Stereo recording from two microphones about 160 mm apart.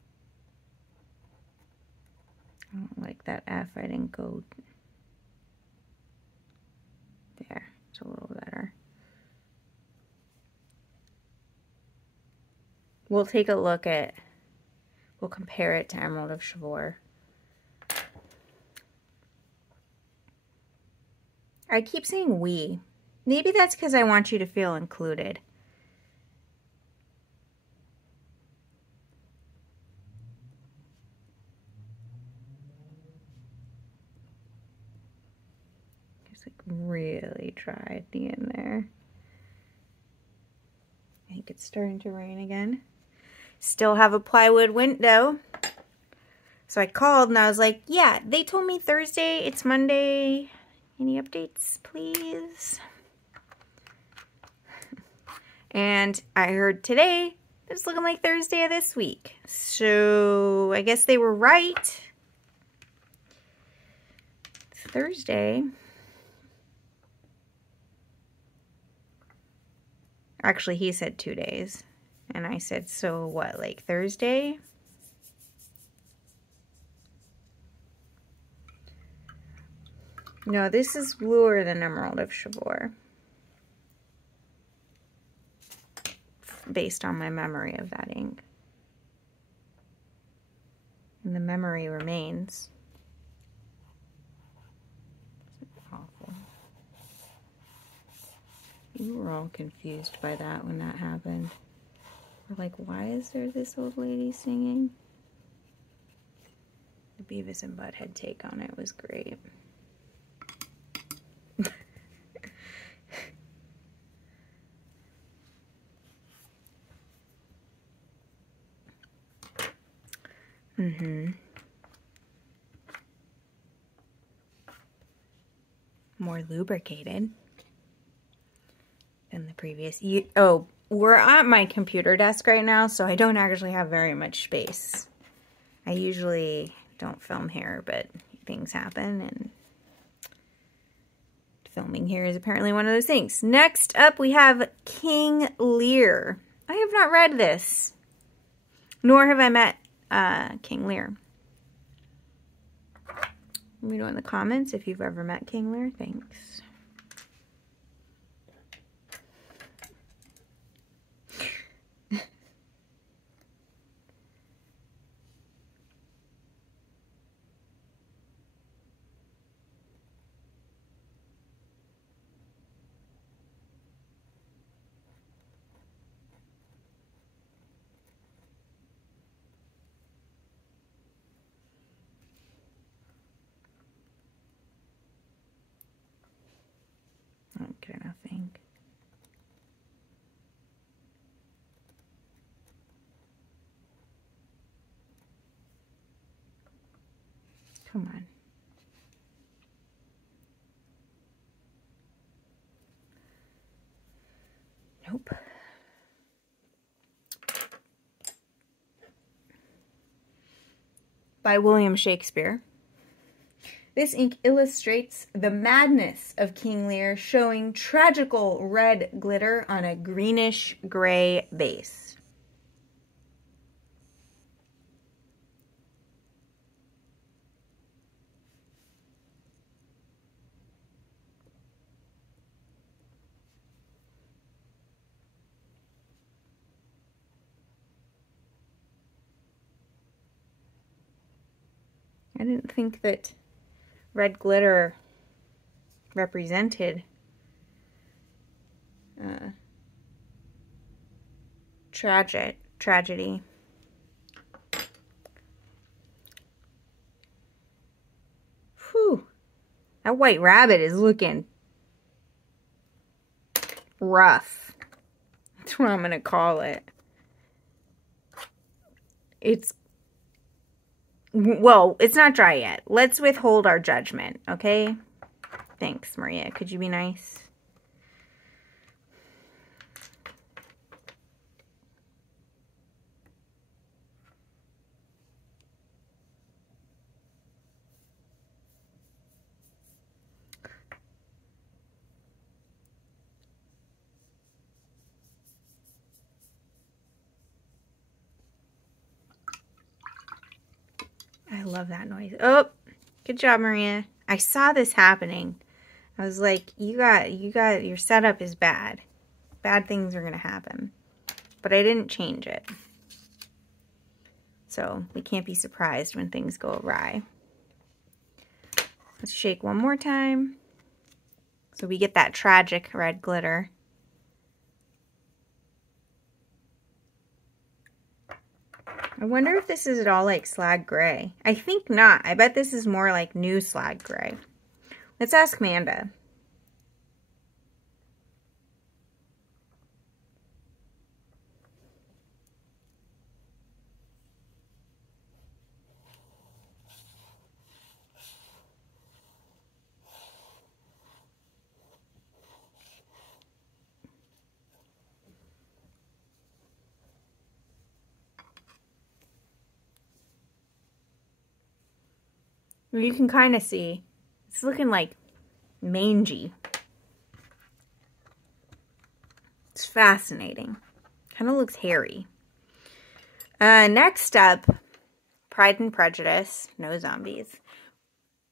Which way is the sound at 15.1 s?
10° right (ahead or behind).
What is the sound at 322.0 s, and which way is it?
Speech, centre (ahead or behind).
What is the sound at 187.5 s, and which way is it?
Whispering, 15° right (ahead or behind).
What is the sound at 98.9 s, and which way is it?
Speech, 40° left (ahead or behind).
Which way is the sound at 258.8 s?
40° left (ahead or behind).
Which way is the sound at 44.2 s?
30° left (ahead or behind).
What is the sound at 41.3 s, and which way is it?
Speech, 25° right (ahead or behind).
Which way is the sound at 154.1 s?
5° left (ahead or behind).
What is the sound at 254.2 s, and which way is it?
Cutlery, 10° left (ahead or behind).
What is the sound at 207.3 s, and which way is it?
Coin, 30° left (ahead or behind).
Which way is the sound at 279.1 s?
15° right (ahead or behind).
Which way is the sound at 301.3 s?
20° right (ahead or behind).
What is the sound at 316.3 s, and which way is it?
Speech, 15° right (ahead or behind).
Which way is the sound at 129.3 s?
5° left (ahead or behind).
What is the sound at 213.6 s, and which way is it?
A woman's voice, 60° left (ahead or behind).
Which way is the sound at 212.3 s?
55° left (ahead or behind).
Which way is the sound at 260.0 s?
5° right (ahead or behind).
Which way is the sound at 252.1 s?
20° left (ahead or behind).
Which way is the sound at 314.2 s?
25° left (ahead or behind).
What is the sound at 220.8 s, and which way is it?
Speech, 5° left (ahead or behind).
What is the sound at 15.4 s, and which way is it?
Speech, 10° left (ahead or behind).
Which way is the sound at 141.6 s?
45° left (ahead or behind).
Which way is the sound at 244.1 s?
15° right (ahead or behind).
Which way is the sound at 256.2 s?
5° left (ahead or behind).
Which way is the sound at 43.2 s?
10° left (ahead or behind).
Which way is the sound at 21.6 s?
25° right (ahead or behind).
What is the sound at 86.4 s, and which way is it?
Speech, centre (ahead or behind).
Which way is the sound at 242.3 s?
15° right (ahead or behind).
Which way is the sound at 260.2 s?
15° right (ahead or behind).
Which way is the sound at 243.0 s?
30° left (ahead or behind).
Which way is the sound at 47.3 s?
25° left (ahead or behind).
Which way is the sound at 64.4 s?
5° right (ahead or behind).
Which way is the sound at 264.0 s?
20° right (ahead or behind).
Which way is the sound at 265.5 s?
10° left (ahead or behind).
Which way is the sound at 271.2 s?
5° right (ahead or behind).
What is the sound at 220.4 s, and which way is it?
Speech, 25° left (ahead or behind).